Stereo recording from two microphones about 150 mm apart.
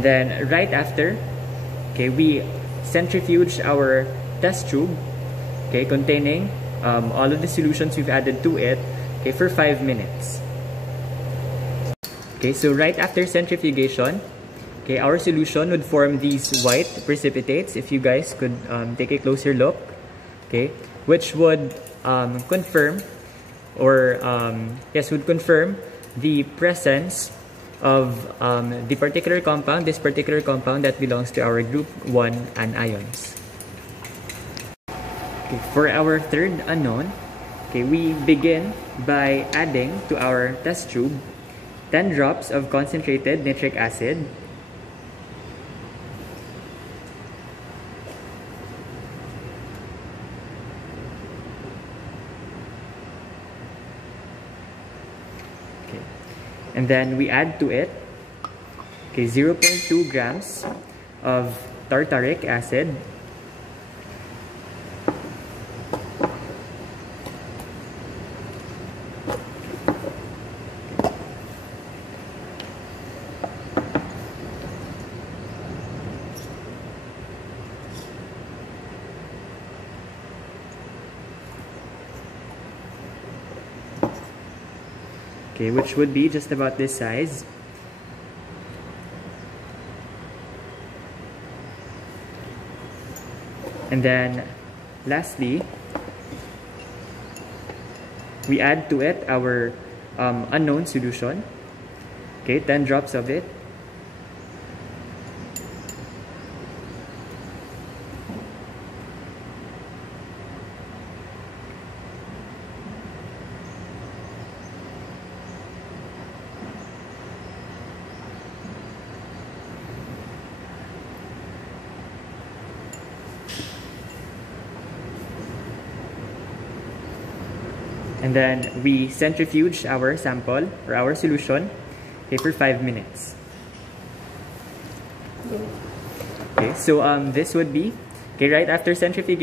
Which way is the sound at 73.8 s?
35° left (ahead or behind).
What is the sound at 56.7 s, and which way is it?
Speech, 15° right (ahead or behind).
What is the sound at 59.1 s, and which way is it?
Speech, 15° right (ahead or behind).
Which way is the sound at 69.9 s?
35° left (ahead or behind).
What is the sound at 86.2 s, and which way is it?
Speech, 20° right (ahead or behind).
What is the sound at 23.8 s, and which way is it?
Speech, 15° right (ahead or behind).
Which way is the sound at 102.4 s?
15° right (ahead or behind).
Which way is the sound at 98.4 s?
15° right (ahead or behind).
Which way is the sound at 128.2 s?
15° right (ahead or behind).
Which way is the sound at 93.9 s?
15° right (ahead or behind).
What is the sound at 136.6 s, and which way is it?
Speech, 15° right (ahead or behind).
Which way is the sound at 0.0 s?
15° right (ahead or behind).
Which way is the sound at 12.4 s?
15° right (ahead or behind).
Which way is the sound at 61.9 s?
15° right (ahead or behind).